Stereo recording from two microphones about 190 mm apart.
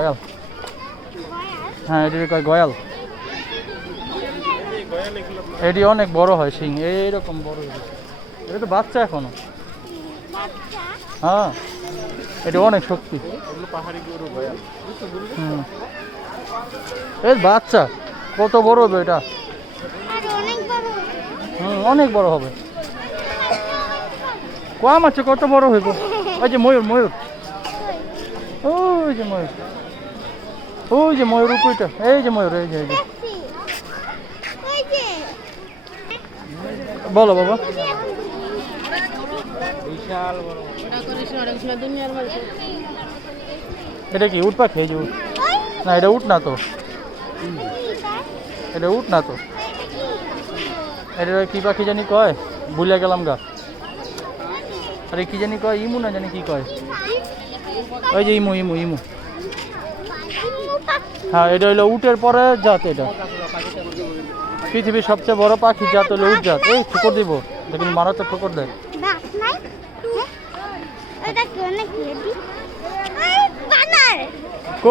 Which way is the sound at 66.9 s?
20° left (ahead or behind).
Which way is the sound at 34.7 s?
35° left (ahead or behind).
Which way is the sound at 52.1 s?
15° right (ahead or behind).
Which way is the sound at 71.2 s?
5° left (ahead or behind).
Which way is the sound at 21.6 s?
20° right (ahead or behind).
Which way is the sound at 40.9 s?
50° right (ahead or behind).